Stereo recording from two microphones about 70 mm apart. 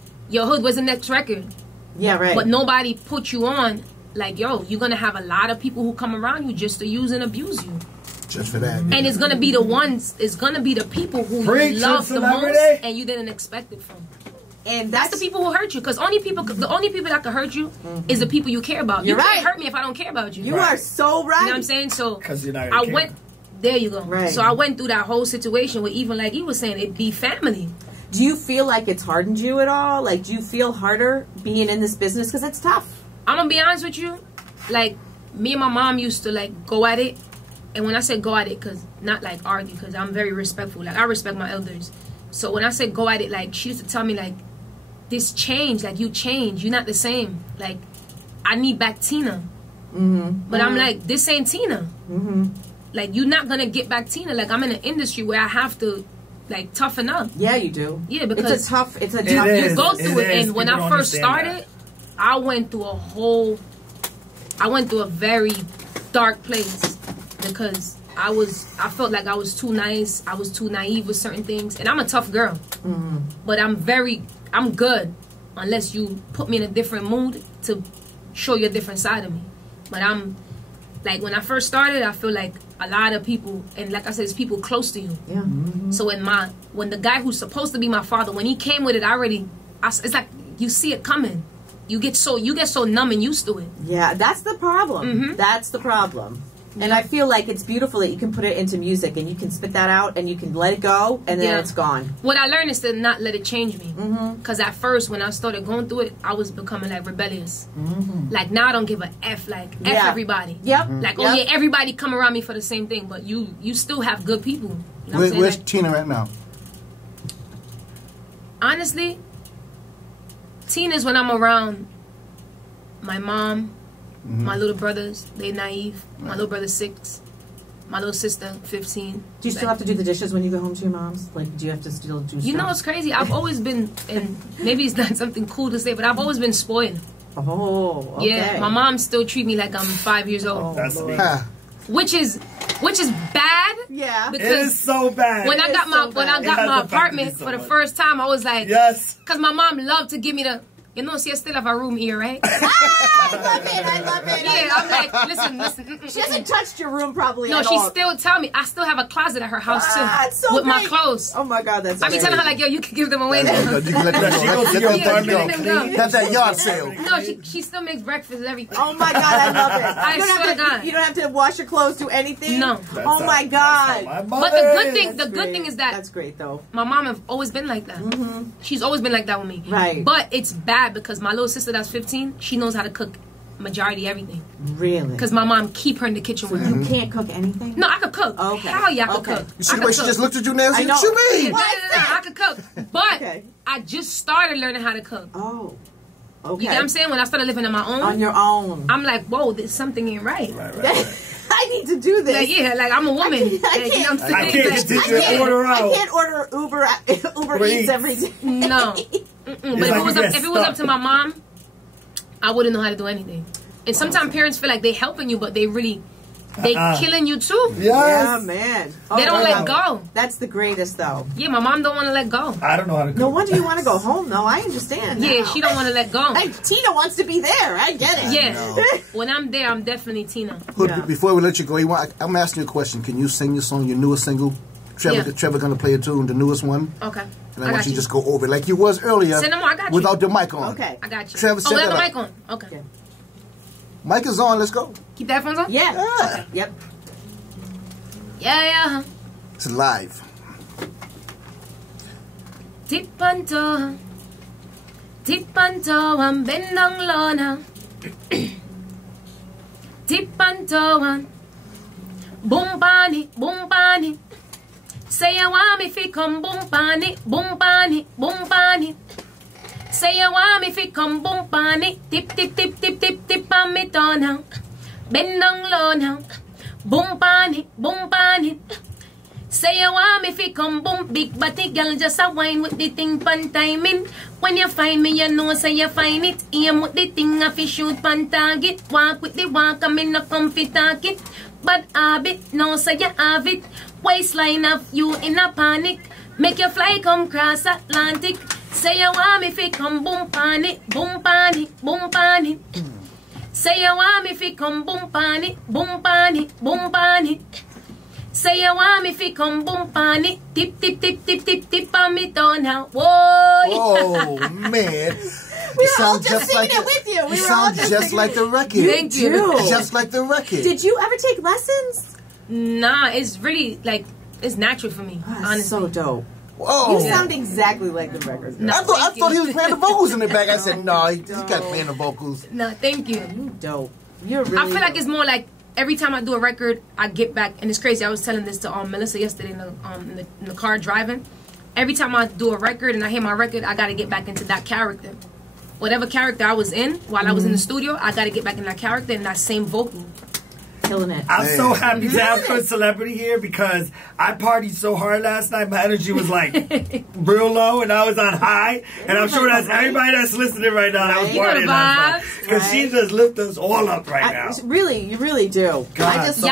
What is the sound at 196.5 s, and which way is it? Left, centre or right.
Speech, centre.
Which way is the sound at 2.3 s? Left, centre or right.
Centre.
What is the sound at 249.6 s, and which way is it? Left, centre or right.
Speech, left.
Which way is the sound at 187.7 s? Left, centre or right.
Centre.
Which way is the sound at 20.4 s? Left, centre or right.
Right.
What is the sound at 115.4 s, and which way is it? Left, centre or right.
Speech, left.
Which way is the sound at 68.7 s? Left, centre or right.
Centre.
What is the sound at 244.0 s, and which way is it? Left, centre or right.
Speech, left.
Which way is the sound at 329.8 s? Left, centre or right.
Left.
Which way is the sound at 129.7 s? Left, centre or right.
Right.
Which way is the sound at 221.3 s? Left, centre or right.
Centre.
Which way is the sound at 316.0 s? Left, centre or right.
Right.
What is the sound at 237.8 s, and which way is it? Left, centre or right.
Speech, left.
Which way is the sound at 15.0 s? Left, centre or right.
Centre.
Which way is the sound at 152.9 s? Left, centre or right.
Right.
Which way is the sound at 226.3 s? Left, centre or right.
Right.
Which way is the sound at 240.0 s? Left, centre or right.
Left.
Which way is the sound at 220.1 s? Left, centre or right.
Right.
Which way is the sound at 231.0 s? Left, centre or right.
Left.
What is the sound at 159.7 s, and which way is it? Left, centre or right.
A woman's voice, right.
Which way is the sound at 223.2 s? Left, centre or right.
Right.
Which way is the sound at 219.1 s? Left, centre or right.
Centre.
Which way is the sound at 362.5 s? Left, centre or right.
Right.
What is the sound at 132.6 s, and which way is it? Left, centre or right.
Speech, centre.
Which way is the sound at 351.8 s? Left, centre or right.
Right.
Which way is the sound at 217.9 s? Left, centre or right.
Right.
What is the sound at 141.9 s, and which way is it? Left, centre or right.
A woman's voice, centre.